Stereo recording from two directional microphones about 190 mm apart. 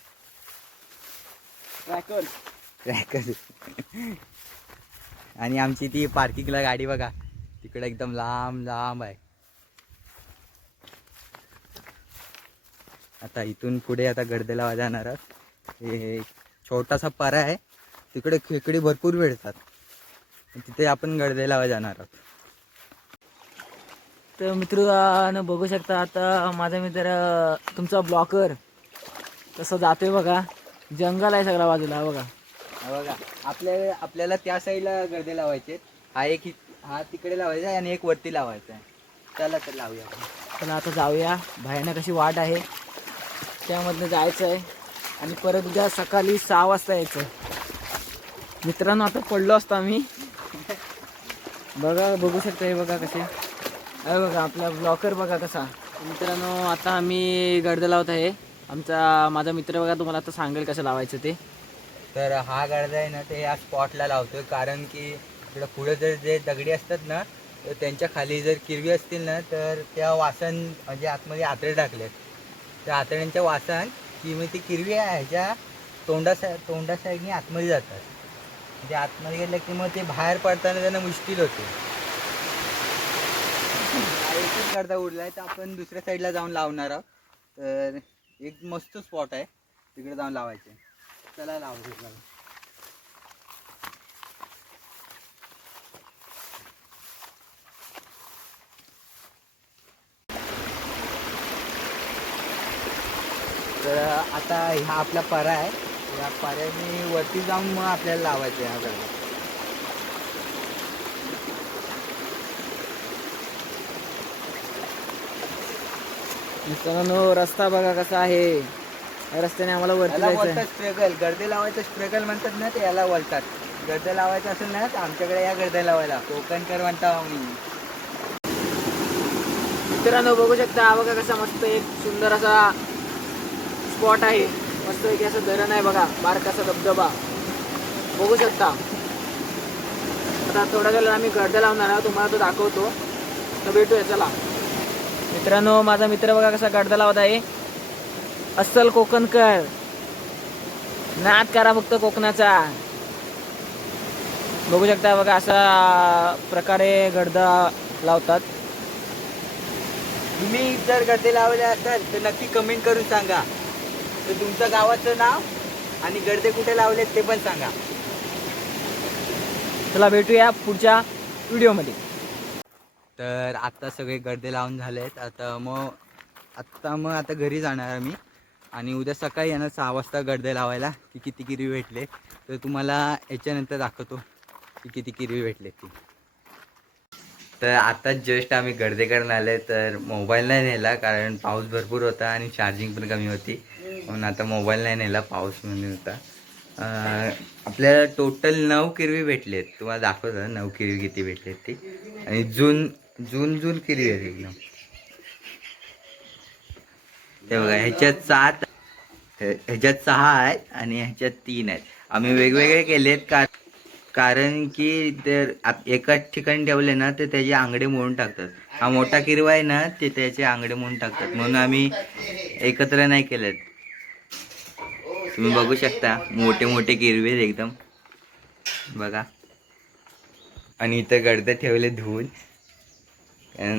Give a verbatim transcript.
Tracker tracker आणि आमची ती पार्किंगला गाडी बघा तिकडे एकदम लांब लांब आहे. आता इथून पुढे आता गर्देला जाणार आहोत. हे छोटासा पारा आहे तिकडे खेकडी भरपूर मिळतात तिथे आपण गर्देला जाणार आहोत. तर मित्रांनो बघू शकता आता माझा मित्र तुमचा ब्लॉकर कसं जातोय बघा. जंगल आहे सगळ्या बाजूला बघा बघा. आपल्या आपल्याला त्या साईडला गर्दे लावायचे. हा एक हा तिकडे लावायचा आहे आणि एक वरती लावायचा आहे. चला तर लावूया. चला आता जाऊया. भयानक अशी वाट आहे त्यामधनं जायचं आहे आणि परत उद्या सकाळी सहा वाजता यायचं. मित्रांनो आता पडलो असतो आम्ही बघा बघू शकता. हे बघा कसे आहे बघा आपला ब्लॉकर बघा कसा. मित्रांनो आता आम्ही गर्द लावत आहे. आमचा माझा मित्र बघा तुम्हाला आता सांगेल कसं लावायचं ते. तर हा गर्द आहे ना ते या स्पॉटला लावतोय कारण की इकडं पुढे जर जे दगडी असतात ना तर त्यांच्या खाली जर किरवी असतील ना तर त्या वासन म्हणजे आतमध्ये आतडे टाकलेत त्या आतड्यांच्या वासन की मग ती किरवी ह्याच्या तोंडा साय तोंडा साईडने आतमध्ये जातात. म्हणजे आतमध्ये गेलं की मग ते बाहेर पडताना त्यांना मुश्किल होते. एकच गर्दा उडला आहे तर आपण दुसऱ्या साईडला जाऊन लावणार आहोत. तर एक मस्त स्पॉट आहे तिकडे जाऊन लावायचे. चला लावू. तर आता हा आपला पारा आहे. या पाऱ्याने वरती जाऊन मग आपल्याला लावायचं आहे हा गर्दा. मित्रांनो रस्ता बघा कसा आहे. रस्त्याने आम्हाला वरती जायचं. स्ट्रगल गर्दे लावायचं स्ट्रगल म्हणतात ना ते याला बोलतात. गर्दे लावायचं असेल ना तर आमच्याकडे या गर्दे लावायला कोकणकर म्हणता आम्ही. मित्रांनो बघू शकता हा बघा कसा मस्त एक सुंदर असा स्पॉट आहे. मस्त एक असं धरण आहे बघा बारकासा धबधबा बघू शकता. आता थोड्या वेळेला आम्ही गर्दे लावणार आहोत तुम्हाला तो दाखवतो. तर भेटूया चला. मित्रांनो माझा मित्र बघा कसा गर्दा लावत आहे. अस्सल कोकणकर नाद करा फक्त कोकणाचा. बघू शकता बघा अशा प्रकारे गर्दा लावतात. तुम्ही जर गर्दे लावले असाल तर नक्की कमेंट करून सांगा. तर तुमचं गावाचं नाव आणि गर्दे कुठे लावलेत ते पण सांगा. चला भेटूया पुढच्या व्हिडिओमध्ये. तर आत्ता सगळे गर्दे लावून झाले आहेत. आता मग आत्ता मग आता घरी जाणार आम्ही आणि उद्या सकाळी येणार सहा वाजता गर्दे लावायला की किती किरवी भेटले तर तुम्हाला याच्यानंतर दाखवतो की किती किरवी भेटले ती. तर आता जस्ट आम्ही गर्दे करून आले. तर मोबाईल नाही नेला कारण पाऊस भरपूर होता आणि चार्जिंग पण कमी होती म्हणून आता मोबाईल नाही नेला पाऊस म्हणून होता. आपल्याला टोटल नऊ किरवी भेटलेत. तुम्हाला दाखवतो नऊ किरवी किती भेटलेत ती. आणि जून जून जून किरवी आहेत एकदम. ते बघा ह्याच्यात सात ह्याच्यात सहा आहेत आणि ह्याच्यात तीन आहेत. आम्ही वेगवेगळे केलेत का कारण की तर एकाच ठिकाणी ठेवले ना तर त्याचे आंगडे मोडून टाकतात. हा मोठा किरवा आहे ना ते त्याचे आंगडे मोडून टाकतात म्हणून आम्ही एकत्र नाही केलेत. तुम्ही बघू शकता मोठे मोठे किरवे एकदम बघा. आणि इथं गर्दे ठेवले धुवून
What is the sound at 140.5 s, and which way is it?
Speech, 5° left (ahead or behind).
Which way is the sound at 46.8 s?
10° left (ahead or behind).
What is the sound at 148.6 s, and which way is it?
Speech, 10° left (ahead or behind).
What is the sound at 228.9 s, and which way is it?
Speech, 5° left (ahead or behind).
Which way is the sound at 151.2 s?
5° left (ahead or behind).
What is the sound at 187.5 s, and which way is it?
Speech, 10° left (ahead or behind).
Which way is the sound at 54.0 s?
15° left (ahead or behind).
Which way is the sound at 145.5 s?
5° left (ahead or behind).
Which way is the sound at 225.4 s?
5° left (ahead or behind).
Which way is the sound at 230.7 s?
10° left (ahead or behind).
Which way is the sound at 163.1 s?
Centre (ahead or behind).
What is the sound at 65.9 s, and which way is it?
Speech, 5° right (ahead or behind).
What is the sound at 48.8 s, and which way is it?
Speech, 10° left (ahead or behind).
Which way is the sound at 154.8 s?
Centre (ahead or behind).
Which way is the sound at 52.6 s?
5° left (ahead or behind).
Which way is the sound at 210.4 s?
5° left (ahead or behind).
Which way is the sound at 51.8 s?
15° left (ahead or behind).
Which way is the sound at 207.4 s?
5° left (ahead or behind).